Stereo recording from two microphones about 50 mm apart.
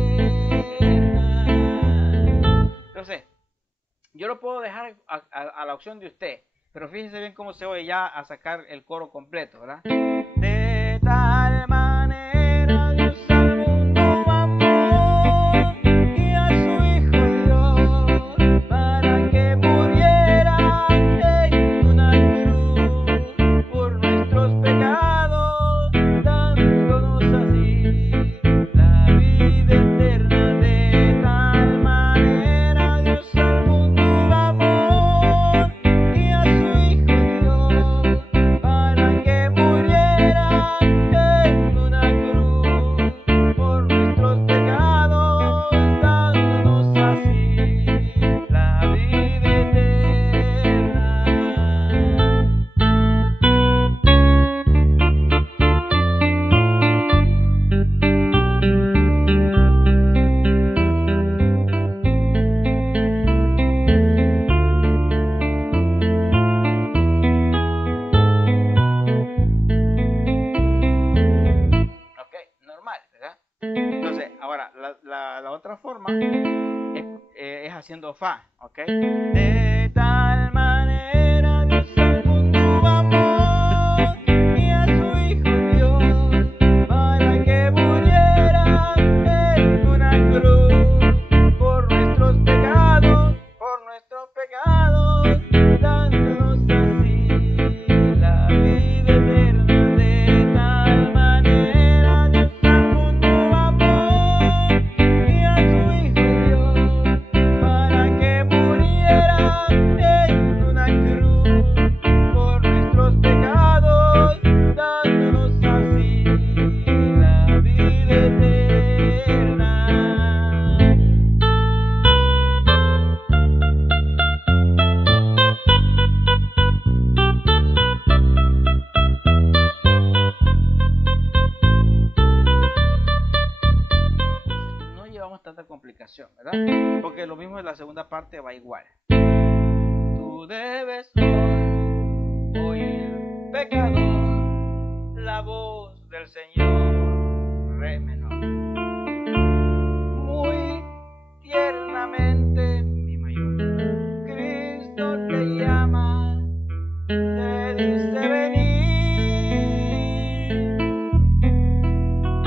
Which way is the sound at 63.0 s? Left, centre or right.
Right.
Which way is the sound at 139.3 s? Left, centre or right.
Right.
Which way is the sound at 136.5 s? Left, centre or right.
Right.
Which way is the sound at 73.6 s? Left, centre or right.
Right.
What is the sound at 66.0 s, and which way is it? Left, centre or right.
Music, right.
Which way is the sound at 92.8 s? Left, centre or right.
Right.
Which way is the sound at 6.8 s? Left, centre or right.
Right.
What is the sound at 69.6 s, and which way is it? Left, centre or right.
Music, right.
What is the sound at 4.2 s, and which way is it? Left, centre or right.
A man's voice, right.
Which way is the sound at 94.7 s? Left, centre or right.
Right.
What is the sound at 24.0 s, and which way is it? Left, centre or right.
Music, right.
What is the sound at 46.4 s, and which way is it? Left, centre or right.
Music, right.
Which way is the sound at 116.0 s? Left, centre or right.
Right.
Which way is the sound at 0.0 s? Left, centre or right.
Right.